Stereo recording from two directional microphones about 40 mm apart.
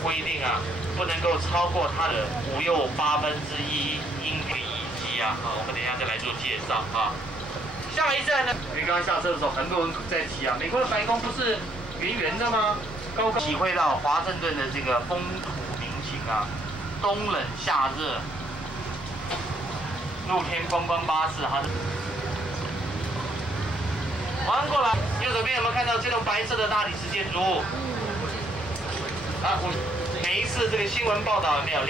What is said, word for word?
规定啊，不能够超过它的五又八分之一英里一级啊。好，我们等一下再来做介绍啊。下一站呢，因为刚刚下车的时候，很多人在提啊，美国的白宫不是圆圆的吗？高高体会到华盛顿的这个风土民情啊，冬冷夏热。 露天观光巴士，它是弯过来，右手边有没有看到这栋白色的大理石建筑物？啊，我每一次这个新闻报道有没有？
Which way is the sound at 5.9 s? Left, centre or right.
Centre.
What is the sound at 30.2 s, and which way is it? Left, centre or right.
Speech, centre.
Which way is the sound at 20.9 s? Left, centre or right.
Centre.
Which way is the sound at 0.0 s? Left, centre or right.
Centre.